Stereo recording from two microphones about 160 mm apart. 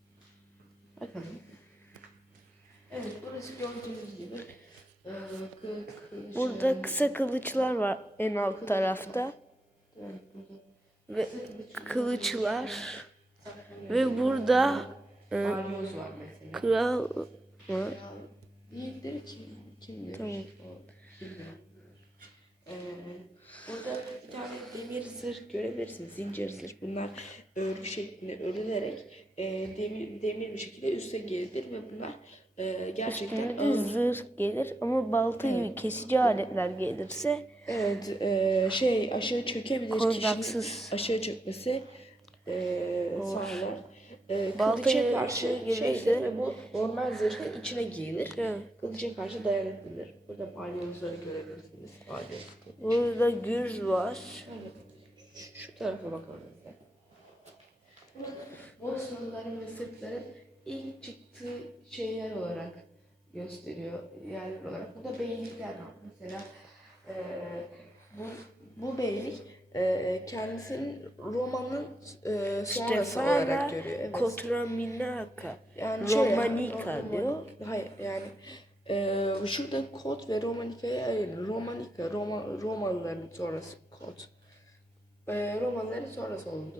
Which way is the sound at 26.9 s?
50° left (ahead or behind).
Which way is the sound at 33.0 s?
10° left (ahead or behind).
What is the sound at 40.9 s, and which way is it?
Speech, 40° left (ahead or behind).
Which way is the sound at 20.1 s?
10° left (ahead or behind).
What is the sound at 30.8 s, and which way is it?
Speech, 40° left (ahead or behind).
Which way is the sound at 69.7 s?
20° left (ahead or behind).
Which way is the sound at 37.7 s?
20° left (ahead or behind).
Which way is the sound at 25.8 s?
10° left (ahead or behind).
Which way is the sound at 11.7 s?
5° left (ahead or behind).